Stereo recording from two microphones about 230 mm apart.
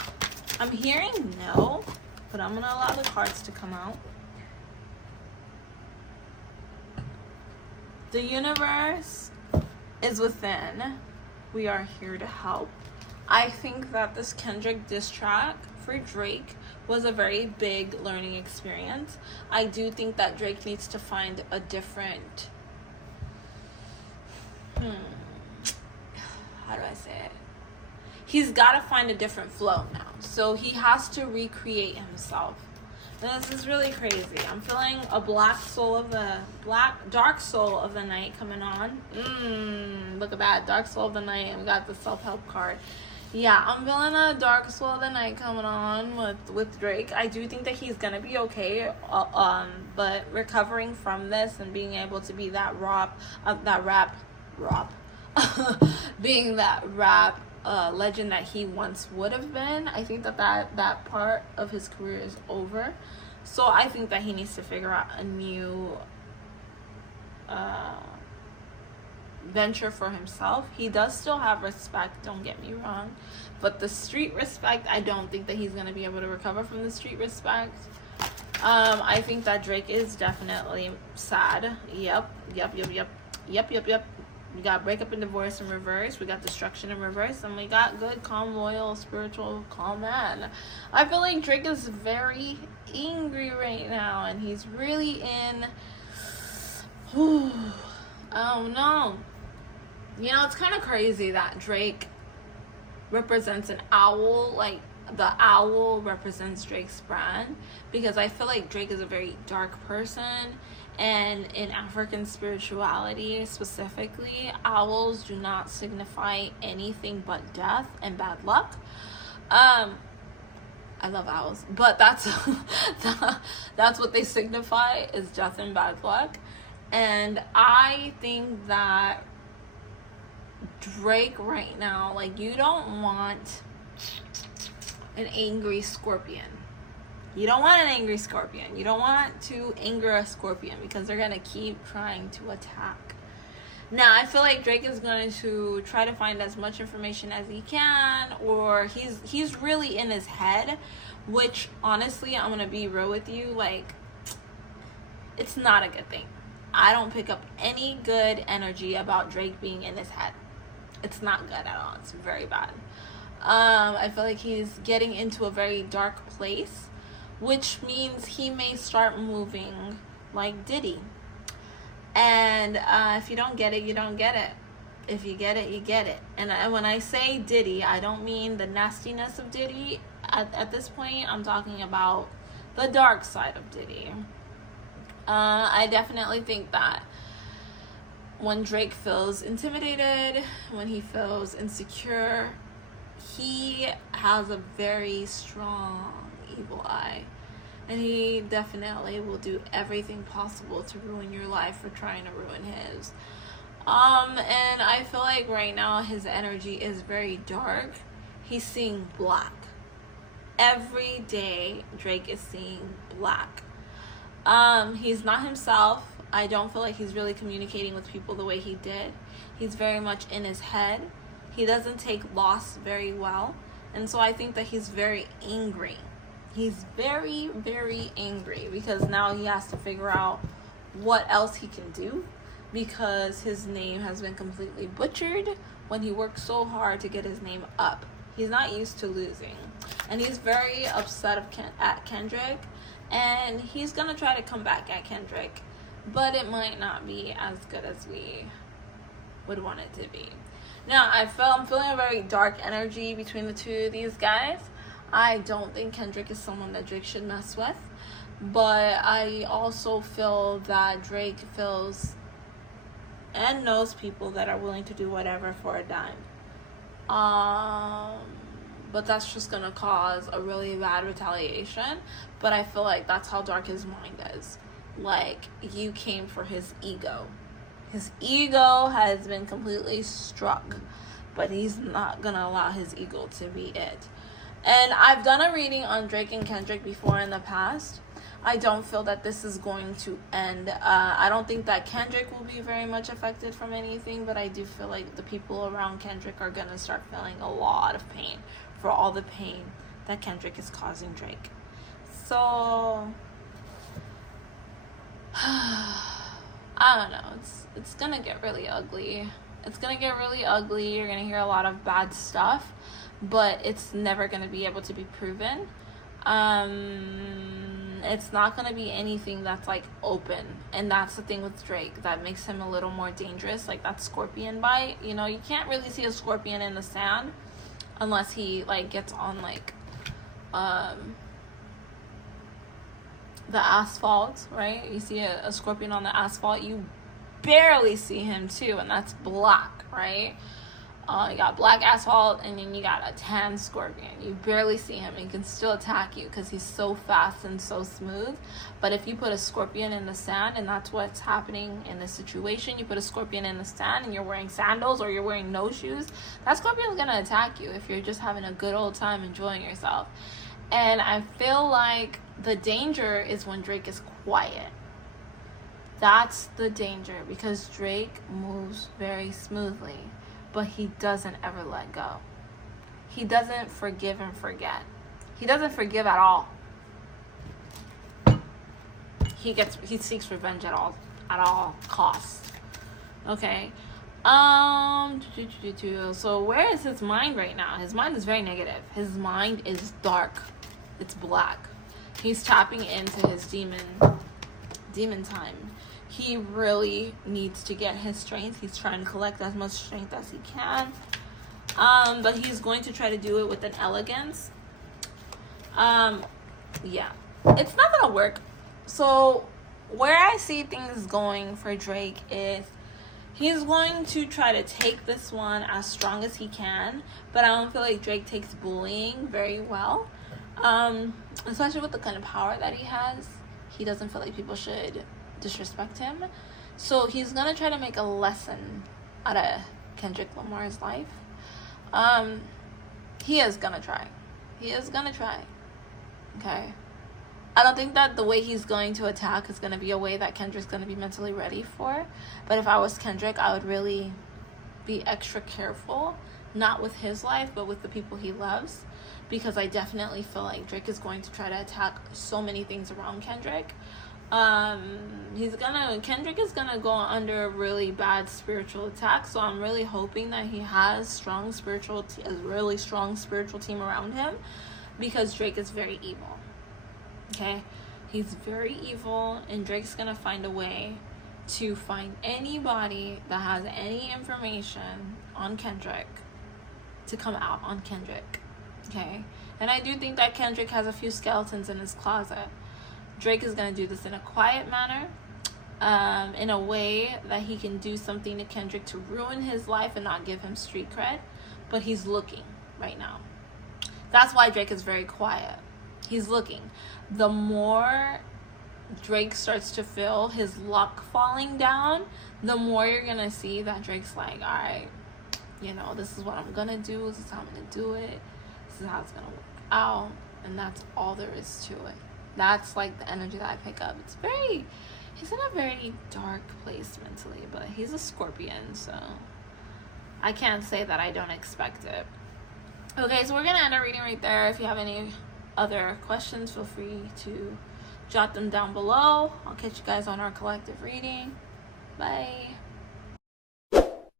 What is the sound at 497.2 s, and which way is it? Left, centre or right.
Speech, right.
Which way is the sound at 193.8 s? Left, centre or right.
Right.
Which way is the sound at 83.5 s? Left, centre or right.
Right.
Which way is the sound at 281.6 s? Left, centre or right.
Centre.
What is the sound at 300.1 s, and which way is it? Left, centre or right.
A woman's voice, right.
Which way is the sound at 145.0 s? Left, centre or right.
Right.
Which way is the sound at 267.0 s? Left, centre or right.
Right.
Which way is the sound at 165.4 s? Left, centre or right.
Right.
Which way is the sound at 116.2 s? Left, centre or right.
Right.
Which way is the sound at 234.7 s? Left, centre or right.
Centre.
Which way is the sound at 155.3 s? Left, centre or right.
Right.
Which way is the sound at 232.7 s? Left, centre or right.
Right.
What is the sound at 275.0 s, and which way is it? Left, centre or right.
Speech, right.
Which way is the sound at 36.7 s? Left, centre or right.
Right.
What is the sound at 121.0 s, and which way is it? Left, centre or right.
A woman's voice, right.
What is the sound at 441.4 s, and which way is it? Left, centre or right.
A woman's voice, centre.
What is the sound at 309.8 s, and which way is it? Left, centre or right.
A woman's voice, right.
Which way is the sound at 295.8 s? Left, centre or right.
Right.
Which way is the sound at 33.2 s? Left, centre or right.
Right.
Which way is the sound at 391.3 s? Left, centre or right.
Right.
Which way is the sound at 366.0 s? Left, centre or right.
Centre.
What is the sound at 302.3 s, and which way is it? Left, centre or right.
Speech, centre.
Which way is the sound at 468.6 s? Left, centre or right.
Right.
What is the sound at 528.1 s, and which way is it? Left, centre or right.
A woman's voice, right.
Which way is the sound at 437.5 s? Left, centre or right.
Centre.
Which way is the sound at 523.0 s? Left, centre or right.
Right.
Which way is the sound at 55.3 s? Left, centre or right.
Right.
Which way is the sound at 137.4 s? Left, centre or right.
Right.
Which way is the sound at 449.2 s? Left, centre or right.
Right.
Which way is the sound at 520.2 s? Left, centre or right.
Right.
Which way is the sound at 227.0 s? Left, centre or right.
Right.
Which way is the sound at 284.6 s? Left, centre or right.
Right.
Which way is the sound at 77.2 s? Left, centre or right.
Right.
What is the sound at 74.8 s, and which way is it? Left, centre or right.
A woman's voice, right.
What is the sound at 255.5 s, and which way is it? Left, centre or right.
Speech, right.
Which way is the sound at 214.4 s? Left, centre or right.
Right.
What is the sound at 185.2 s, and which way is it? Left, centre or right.
A woman's voice, right.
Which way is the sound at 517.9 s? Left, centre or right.
Right.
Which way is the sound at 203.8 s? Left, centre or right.
Right.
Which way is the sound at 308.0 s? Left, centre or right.
Right.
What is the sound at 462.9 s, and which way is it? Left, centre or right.
A woman's voice, right.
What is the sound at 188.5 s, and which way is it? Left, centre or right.
A woman's voice, right.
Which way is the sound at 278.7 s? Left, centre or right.
Centre.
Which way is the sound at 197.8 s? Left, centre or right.
Right.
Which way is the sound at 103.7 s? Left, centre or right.
Right.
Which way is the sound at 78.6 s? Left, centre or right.
Right.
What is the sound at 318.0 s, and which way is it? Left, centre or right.
A woman's voice, right.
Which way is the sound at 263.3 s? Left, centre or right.
Right.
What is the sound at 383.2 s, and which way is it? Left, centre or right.
A woman's voice, right.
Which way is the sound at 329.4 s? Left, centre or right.
Right.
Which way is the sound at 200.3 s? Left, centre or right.
Right.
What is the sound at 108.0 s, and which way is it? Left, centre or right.
A woman's voice, right.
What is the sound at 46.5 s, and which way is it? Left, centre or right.
A woman's voice, centre.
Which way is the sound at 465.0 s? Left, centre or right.
Right.